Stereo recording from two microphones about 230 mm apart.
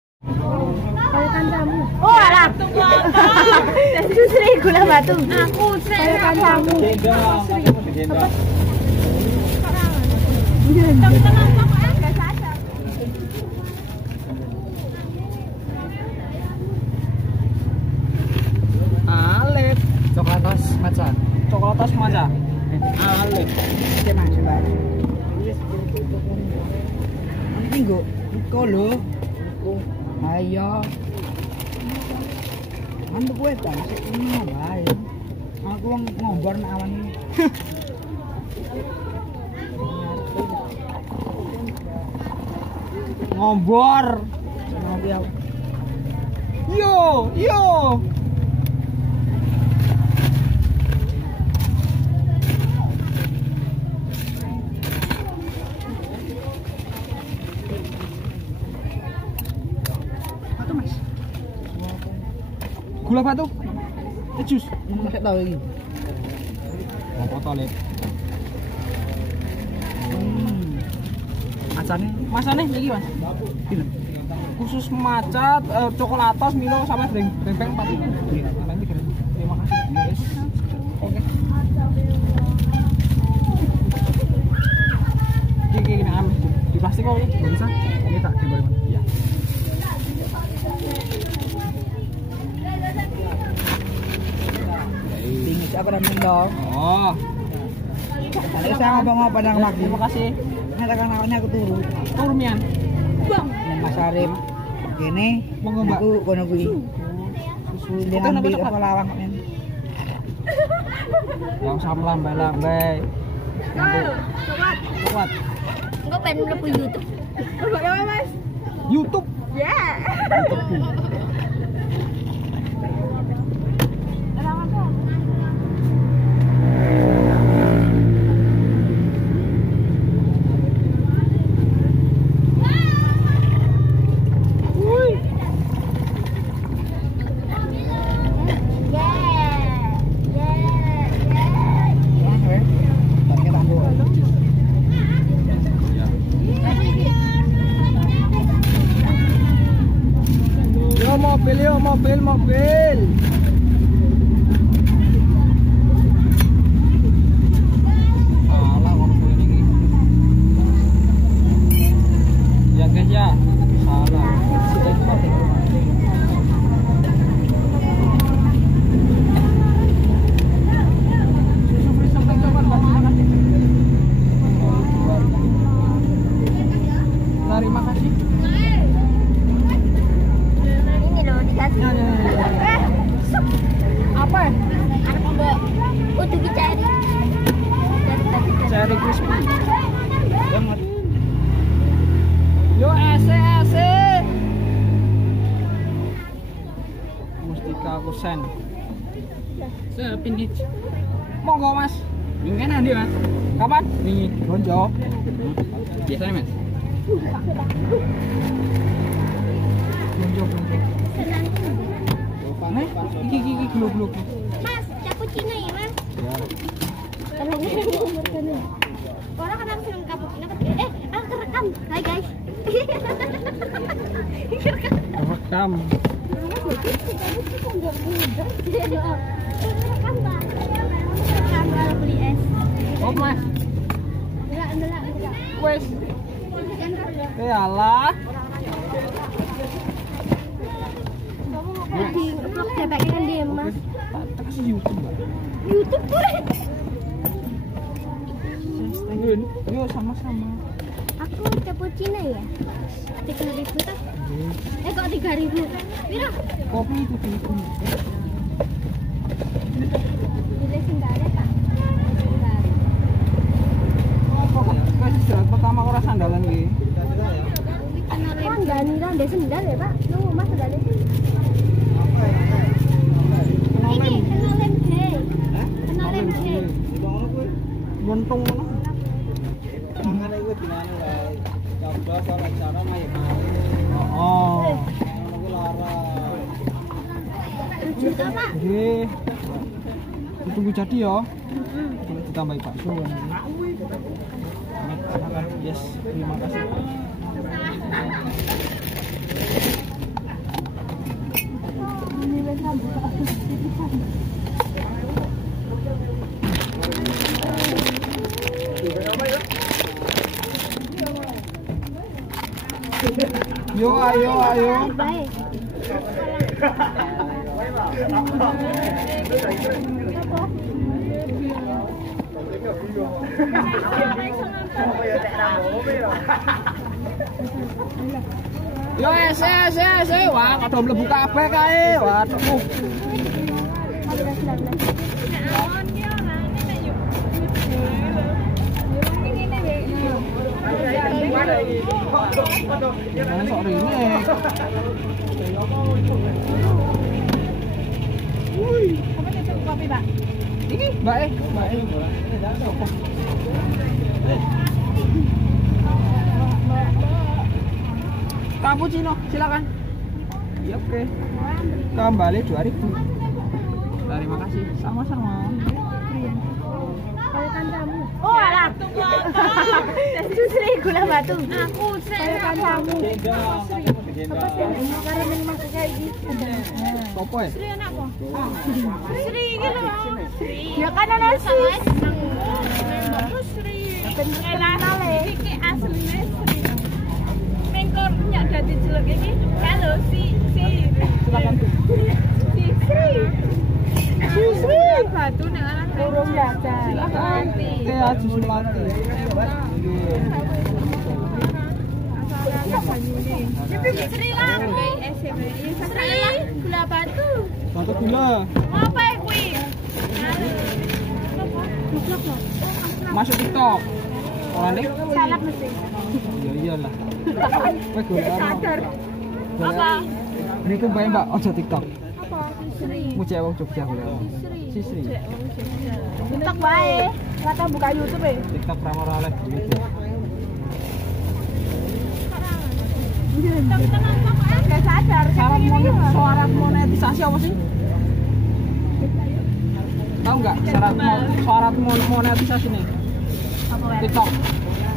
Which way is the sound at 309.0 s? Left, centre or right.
Right.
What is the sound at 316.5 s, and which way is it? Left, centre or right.
Speech, right.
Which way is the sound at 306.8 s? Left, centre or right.
Right.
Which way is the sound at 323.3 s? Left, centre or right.
Right.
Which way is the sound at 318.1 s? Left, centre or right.
Right.